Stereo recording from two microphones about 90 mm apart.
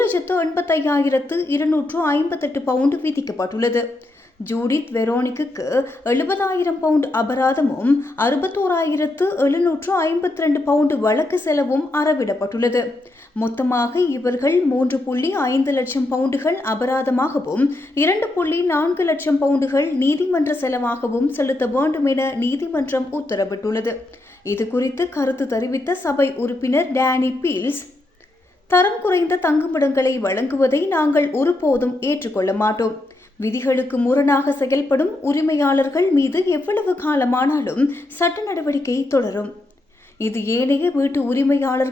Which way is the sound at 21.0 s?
25° left (ahead or behind).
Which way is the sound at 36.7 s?
20° left (ahead or behind).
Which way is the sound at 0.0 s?
25° left (ahead or behind).